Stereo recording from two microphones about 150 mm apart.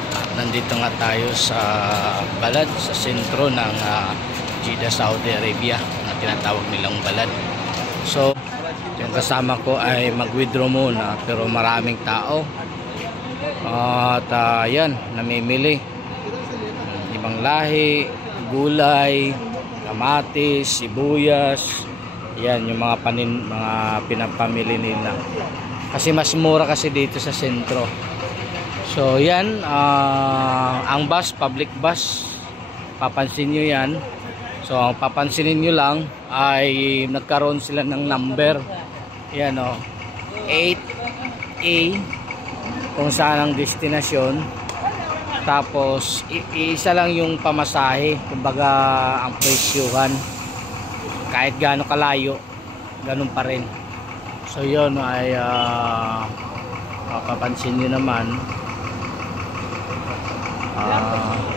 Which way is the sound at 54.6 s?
Centre (ahead or behind).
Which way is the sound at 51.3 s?
10° right (ahead or behind).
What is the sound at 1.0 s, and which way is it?
Speech, centre (ahead or behind).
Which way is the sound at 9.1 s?
15° right (ahead or behind).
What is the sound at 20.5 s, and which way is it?
Speech, 20° right (ahead or behind).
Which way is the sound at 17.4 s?
20° right (ahead or behind).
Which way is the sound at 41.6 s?
10° right (ahead or behind).